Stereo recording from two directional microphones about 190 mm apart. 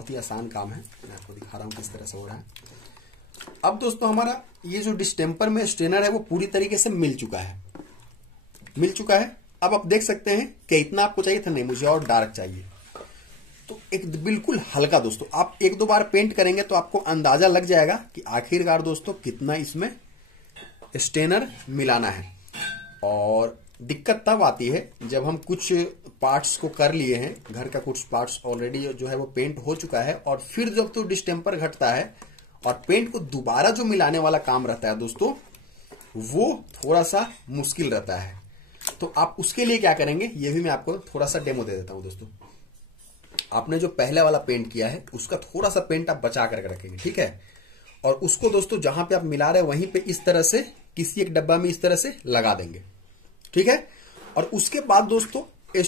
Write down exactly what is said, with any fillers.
बहुत ही आसान काम है, मैं आपको दिखा रहा हूं किस तरह से हो रहा है। अब दोस्तों हमारा ये जो डिस्टेंपर में स्ट्रेनर है वो पूरी तरीके से मिल चुका है, मिल चुका है। अब आप देख सकते हैं कि इतना आपको चाहिए था, नहीं मुझे और डार्क चाहिए, तो एक बिल्कुल हल्का दोस्तों आप एक दो बार पेंट करेंगे तो आपको अंदाजा लग जाएगा कि आखिरकार दोस्तों कितना इसमें स्ट्रेनर मिलाना है। और दिक्कत तब आती है जब हम कुछ पार्ट्स को कर लिए हैं, घर का कुछ पार्ट्स ऑलरेडी जो है वो पेंट हो चुका है, और फिर जब तो डिस्टेंपर घटता है और पेंट को दोबारा जो मिलाने वाला काम रहता है दोस्तों वो थोड़ा सा मुश्किल रहता है। तो आप उसके लिए क्या करेंगे ये भी मैं आपको थोड़ा सा डेमो दे देता हूं दोस्तों। आपने जो पहले वाला पेंट किया है उसका थोड़ा सा पेंट आप बचा करके रखेंगे, ठीक है, और उसको दोस्तों जहां पे आप मिला रहे हैं वहीं पे इस तरह से किसी एक डब्बा में इस तरह से लगा देंगे, ठीक है। और उसके बाद दोस्तों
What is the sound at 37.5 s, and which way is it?
Speech, 55° left (ahead or behind).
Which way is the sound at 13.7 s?
50° left (ahead or behind).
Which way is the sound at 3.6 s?
55° left (ahead or behind).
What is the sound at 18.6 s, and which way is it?
Speech, 45° left (ahead or behind).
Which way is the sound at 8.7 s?
45° left (ahead or behind).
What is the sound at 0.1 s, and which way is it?
Speech, 55° left (ahead or behind).